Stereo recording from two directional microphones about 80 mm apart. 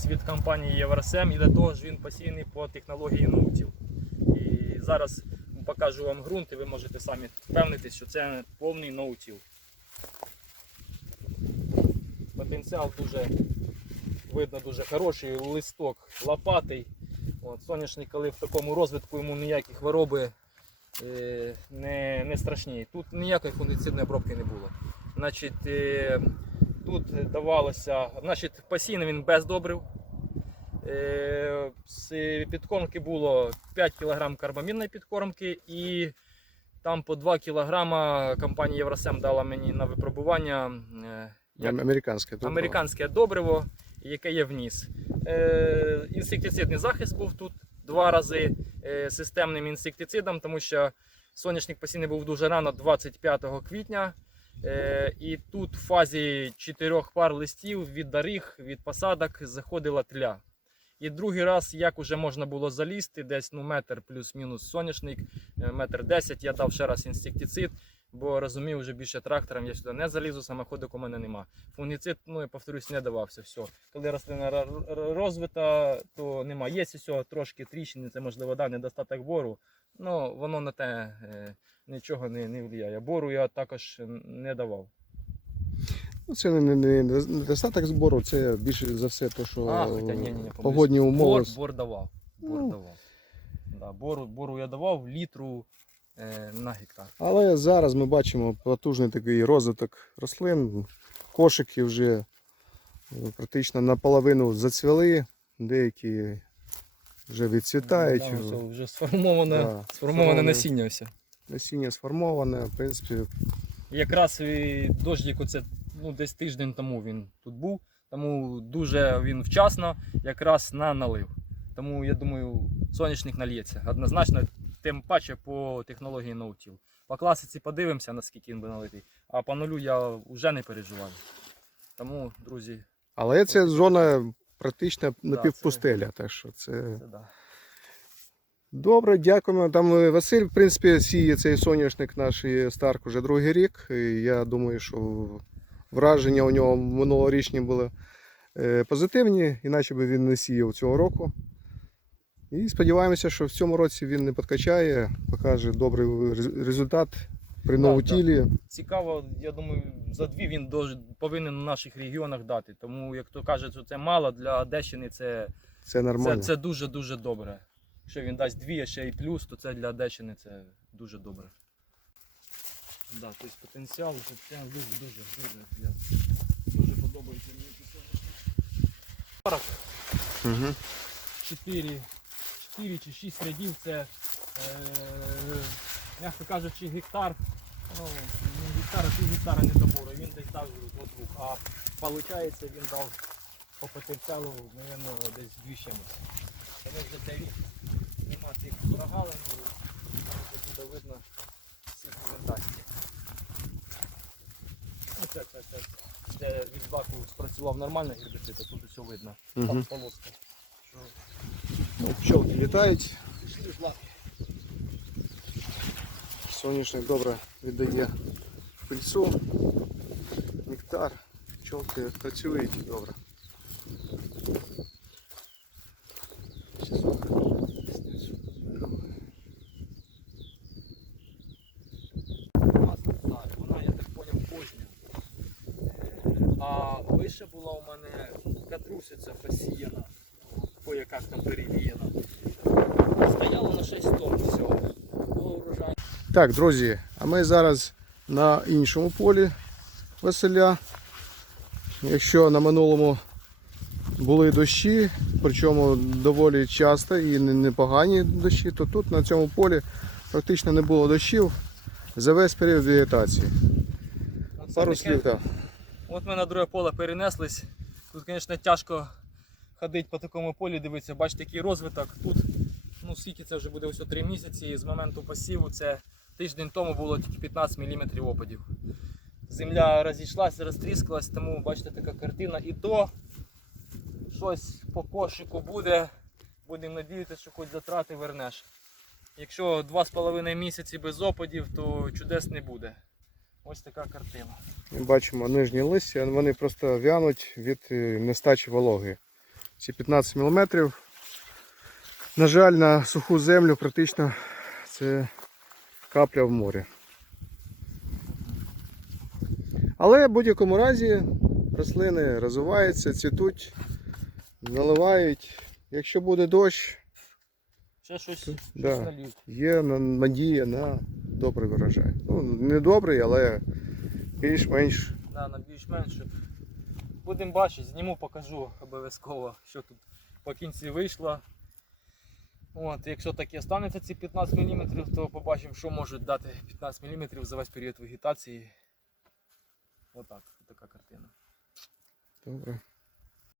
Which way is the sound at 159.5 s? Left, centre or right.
Centre.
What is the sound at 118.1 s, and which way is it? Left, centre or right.
Speech, centre.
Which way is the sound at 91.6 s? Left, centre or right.
Centre.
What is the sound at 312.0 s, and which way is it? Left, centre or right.
Speech, right.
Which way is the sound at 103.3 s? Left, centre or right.
Left.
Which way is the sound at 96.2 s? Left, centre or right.
Right.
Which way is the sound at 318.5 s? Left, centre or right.
Right.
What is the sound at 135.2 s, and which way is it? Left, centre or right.
Speech, right.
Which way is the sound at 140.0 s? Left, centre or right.
Centre.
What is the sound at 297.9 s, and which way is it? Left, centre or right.
Speech, left.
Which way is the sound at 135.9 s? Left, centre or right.
Right.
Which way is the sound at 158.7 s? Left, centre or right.
Right.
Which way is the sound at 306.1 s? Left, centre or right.
Right.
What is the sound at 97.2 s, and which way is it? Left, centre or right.
Speech, left.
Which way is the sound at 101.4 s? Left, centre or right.
Left.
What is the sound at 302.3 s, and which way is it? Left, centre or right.
Speech, left.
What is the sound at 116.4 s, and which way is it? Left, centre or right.
Speech, right.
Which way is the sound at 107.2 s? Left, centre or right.
Left.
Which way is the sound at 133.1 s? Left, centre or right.
Centre.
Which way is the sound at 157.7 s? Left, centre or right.
Left.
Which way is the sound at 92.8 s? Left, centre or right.
Left.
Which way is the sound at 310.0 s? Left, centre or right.
Right.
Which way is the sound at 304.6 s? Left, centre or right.
Centre.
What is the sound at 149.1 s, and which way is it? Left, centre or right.
Speech, left.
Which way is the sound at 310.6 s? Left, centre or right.
Right.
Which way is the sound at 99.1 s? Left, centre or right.
Left.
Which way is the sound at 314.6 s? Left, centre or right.
Right.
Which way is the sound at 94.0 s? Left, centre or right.
Centre.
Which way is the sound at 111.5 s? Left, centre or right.
Left.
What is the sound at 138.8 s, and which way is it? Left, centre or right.
Speech, left.